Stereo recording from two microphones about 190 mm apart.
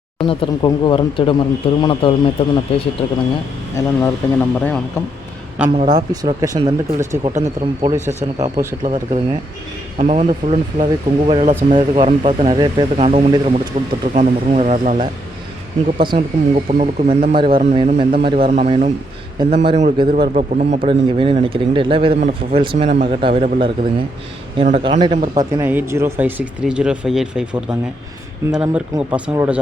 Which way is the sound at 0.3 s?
25° left (ahead or behind).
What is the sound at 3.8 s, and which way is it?
Speech, 15° left (ahead or behind).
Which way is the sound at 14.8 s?
40° right (ahead or behind).